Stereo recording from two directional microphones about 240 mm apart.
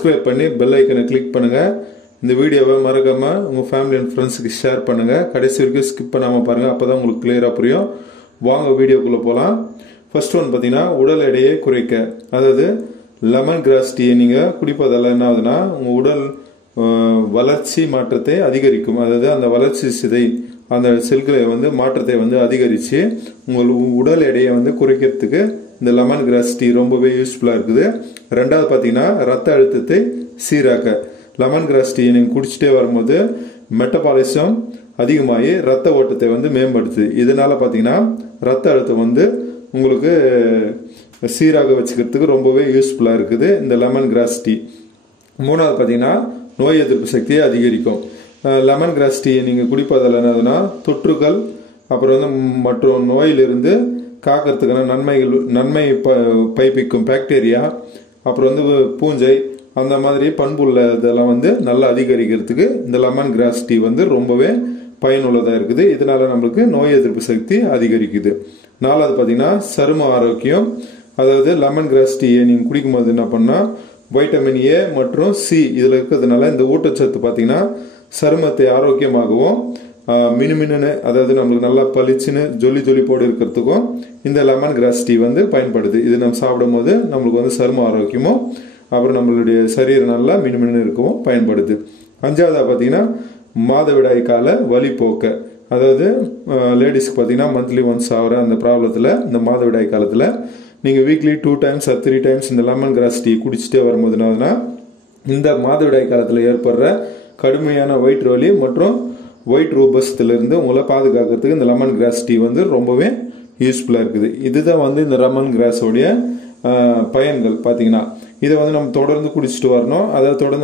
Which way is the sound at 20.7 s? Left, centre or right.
Left.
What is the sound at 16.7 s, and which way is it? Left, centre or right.
A man's voice, left.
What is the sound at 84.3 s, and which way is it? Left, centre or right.
Speech, left.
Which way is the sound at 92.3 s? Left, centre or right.
Left.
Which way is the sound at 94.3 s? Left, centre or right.
Left.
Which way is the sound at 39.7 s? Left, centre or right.
Left.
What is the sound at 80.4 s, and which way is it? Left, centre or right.
Speech, left.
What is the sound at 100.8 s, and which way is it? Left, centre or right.
Speech, left.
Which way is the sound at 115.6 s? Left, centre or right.
Left.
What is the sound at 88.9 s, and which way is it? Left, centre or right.
A man's voice, left.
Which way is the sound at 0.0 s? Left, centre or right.
Left.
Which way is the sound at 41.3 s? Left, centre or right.
Left.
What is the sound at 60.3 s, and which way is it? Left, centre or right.
A man's voice, left.